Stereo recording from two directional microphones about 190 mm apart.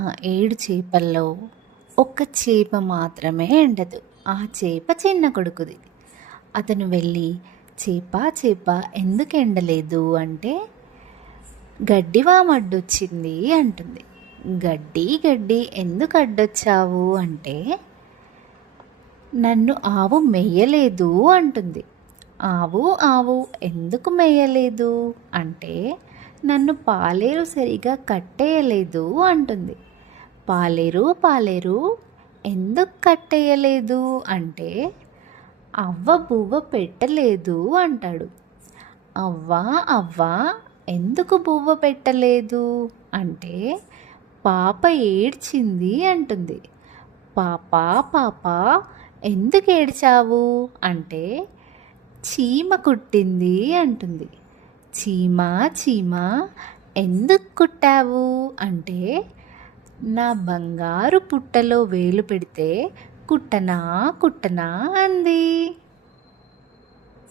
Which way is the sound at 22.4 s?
45° right (ahead or behind).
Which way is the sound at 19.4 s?
40° right (ahead or behind).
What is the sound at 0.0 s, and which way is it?
A woman's voice, 45° right (ahead or behind).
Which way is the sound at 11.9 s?
45° right (ahead or behind).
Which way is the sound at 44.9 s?
40° right (ahead or behind).